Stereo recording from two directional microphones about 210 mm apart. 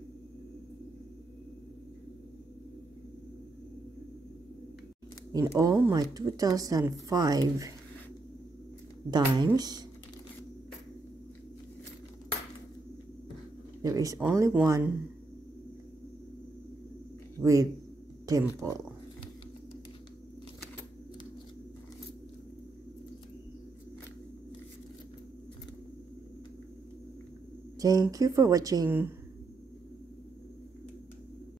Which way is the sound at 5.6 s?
15° right (ahead or behind).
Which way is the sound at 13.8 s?
15° right (ahead or behind).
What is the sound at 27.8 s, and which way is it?
Speech, 15° right (ahead or behind).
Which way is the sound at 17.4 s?
15° right (ahead or behind).